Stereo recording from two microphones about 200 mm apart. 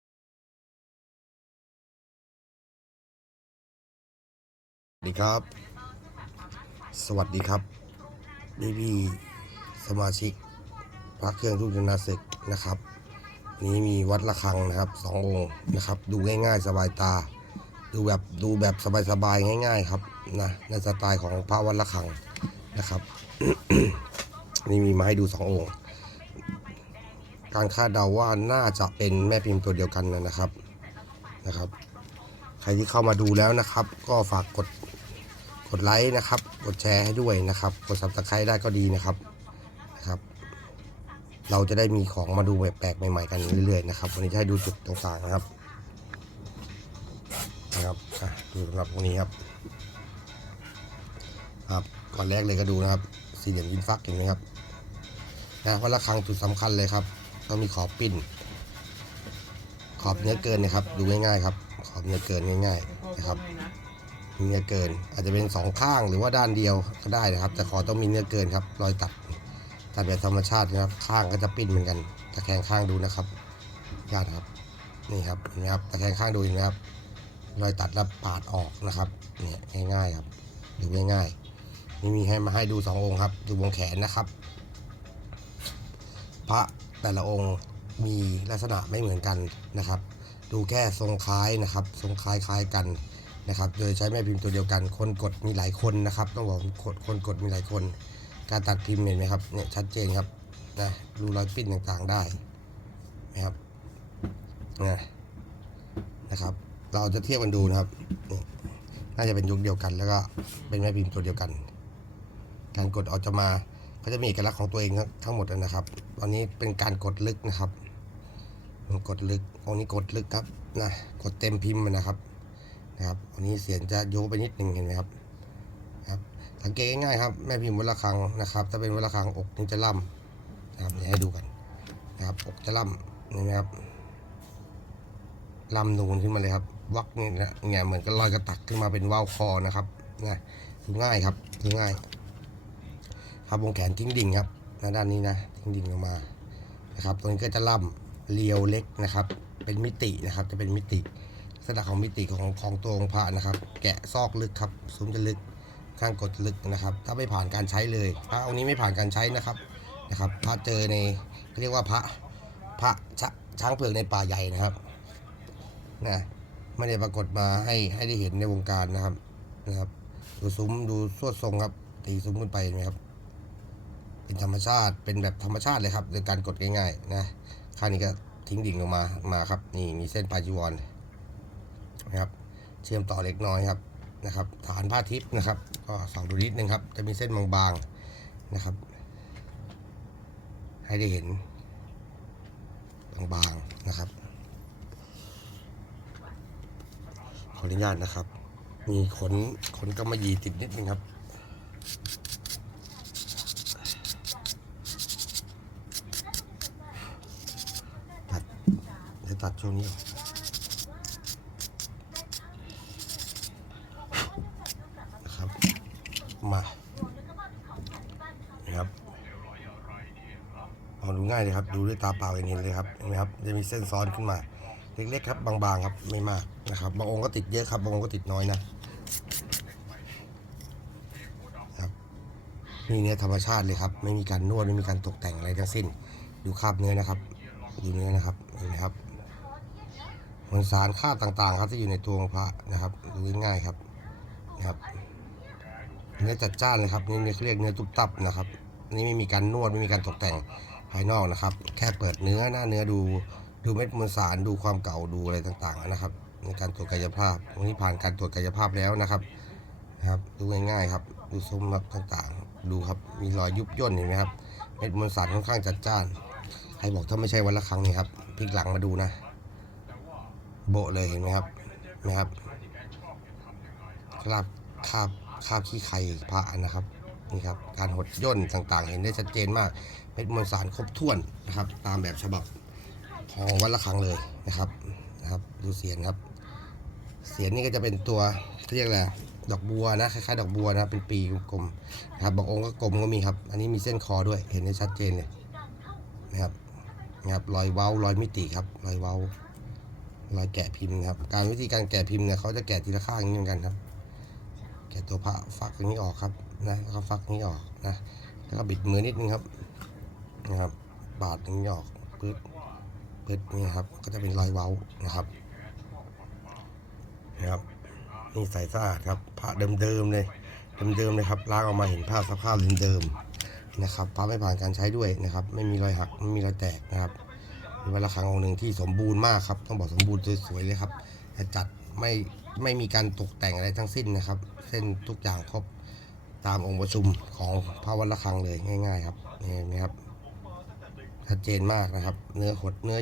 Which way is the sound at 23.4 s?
10° right (ahead or behind).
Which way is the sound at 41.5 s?
15° right (ahead or behind).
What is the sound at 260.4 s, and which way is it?
Speech, 20° right (ahead or behind).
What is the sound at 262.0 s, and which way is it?
Dog, 20° right (ahead or behind).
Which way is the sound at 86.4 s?
20° right (ahead or behind).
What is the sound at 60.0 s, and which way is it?
Speech, 20° right (ahead or behind).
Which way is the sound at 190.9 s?
20° right (ahead or behind).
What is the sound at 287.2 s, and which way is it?
Speech, 20° right (ahead or behind).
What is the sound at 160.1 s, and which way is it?
A man's voice, 20° right (ahead or behind).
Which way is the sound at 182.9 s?
20° right (ahead or behind).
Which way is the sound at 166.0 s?
20° right (ahead or behind).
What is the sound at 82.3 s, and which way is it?
Speech, 20° right (ahead or behind).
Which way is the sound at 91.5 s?
20° right (ahead or behind).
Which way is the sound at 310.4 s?
20° right (ahead or behind).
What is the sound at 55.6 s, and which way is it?
Speech, 20° right (ahead or behind).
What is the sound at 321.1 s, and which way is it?
Speech, 15° right (ahead or behind).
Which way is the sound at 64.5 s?
20° right (ahead or behind).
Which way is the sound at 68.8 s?
20° right (ahead or behind).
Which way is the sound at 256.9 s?
20° right (ahead or behind).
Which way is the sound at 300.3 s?
20° right (ahead or behind).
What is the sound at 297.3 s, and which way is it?
Speech, 20° right (ahead or behind).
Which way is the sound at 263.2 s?
20° right (ahead or behind).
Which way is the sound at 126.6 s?
20° right (ahead or behind).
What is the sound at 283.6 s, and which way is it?
Speech, 20° right (ahead or behind).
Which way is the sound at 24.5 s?
15° right (ahead or behind).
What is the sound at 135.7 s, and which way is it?
Speech, 20° right (ahead or behind).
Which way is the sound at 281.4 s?
30° right (ahead or behind).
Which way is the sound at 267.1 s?
20° right (ahead or behind).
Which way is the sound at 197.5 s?
20° right (ahead or behind).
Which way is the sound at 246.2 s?
20° right (ahead or behind).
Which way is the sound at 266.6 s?
20° right (ahead or behind).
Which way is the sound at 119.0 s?
20° right (ahead or behind).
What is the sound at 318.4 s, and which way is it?
Speech, 15° right (ahead or behind).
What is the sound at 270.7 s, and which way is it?
Speech, 15° right (ahead or behind).